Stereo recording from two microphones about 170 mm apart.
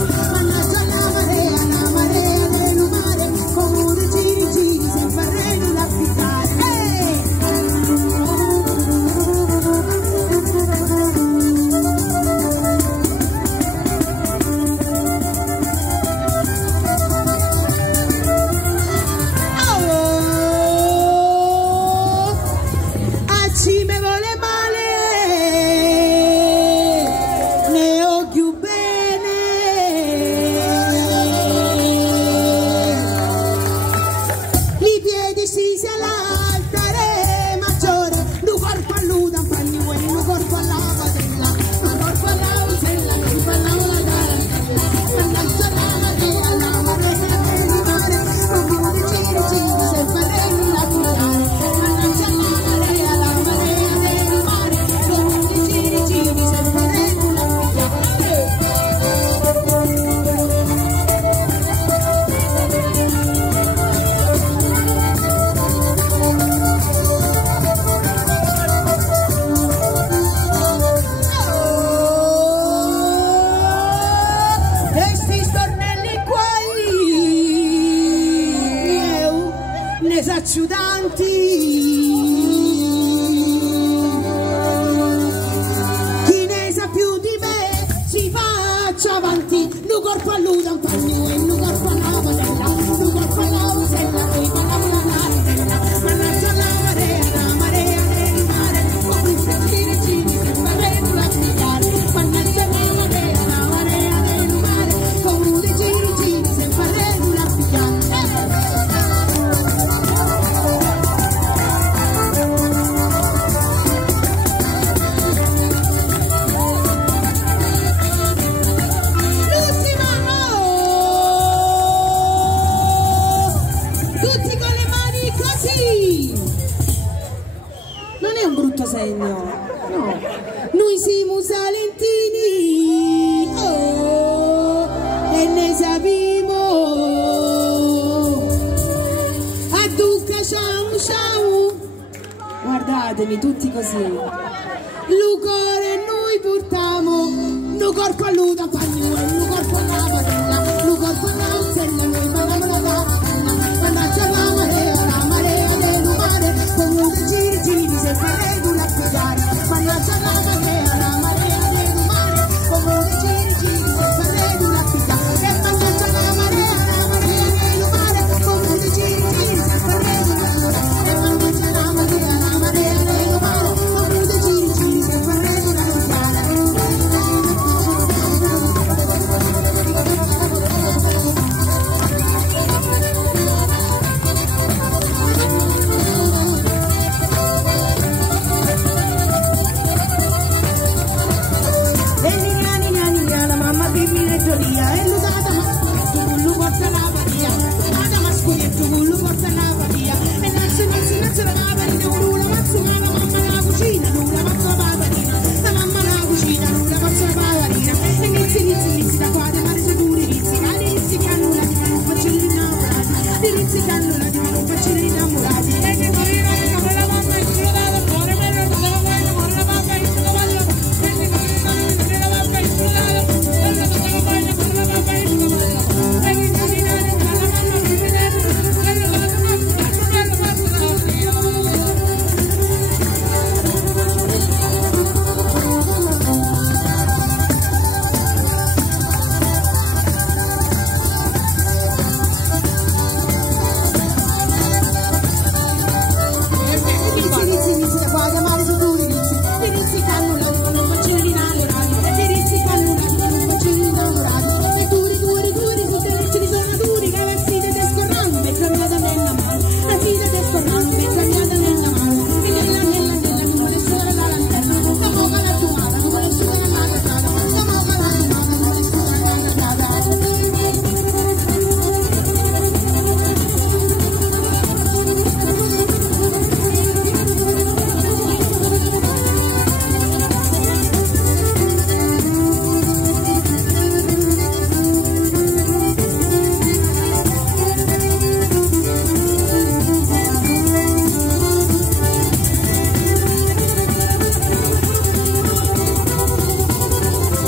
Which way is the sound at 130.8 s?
30° left (ahead or behind).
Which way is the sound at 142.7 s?
35° left (ahead or behind).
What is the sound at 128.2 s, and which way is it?
Cat, 30° left (ahead or behind).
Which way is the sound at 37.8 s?
20° left (ahead or behind).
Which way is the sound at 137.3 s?
35° left (ahead or behind).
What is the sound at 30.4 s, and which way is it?
Music, 15° left (ahead or behind).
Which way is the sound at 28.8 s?
10° left (ahead or behind).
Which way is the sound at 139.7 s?
30° left (ahead or behind).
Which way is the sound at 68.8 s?
20° left (ahead or behind).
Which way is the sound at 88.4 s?
30° left (ahead or behind).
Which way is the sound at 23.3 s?
15° right (ahead or behind).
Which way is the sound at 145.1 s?
35° left (ahead or behind).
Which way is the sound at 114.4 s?
25° left (ahead or behind).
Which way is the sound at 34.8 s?
25° left (ahead or behind).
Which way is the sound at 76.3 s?
15° left (ahead or behind).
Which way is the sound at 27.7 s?
5° left (ahead or behind).